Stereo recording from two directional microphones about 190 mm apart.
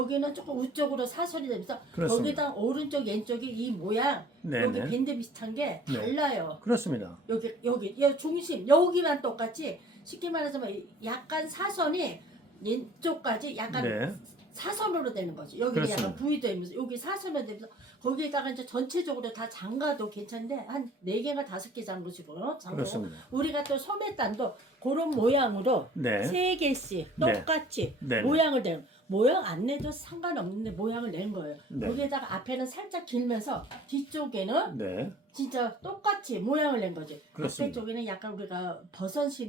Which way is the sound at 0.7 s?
25° right (ahead or behind).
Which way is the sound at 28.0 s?
15° right (ahead or behind).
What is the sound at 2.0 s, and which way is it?
Speech, 10° right (ahead or behind).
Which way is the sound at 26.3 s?
35° right (ahead or behind).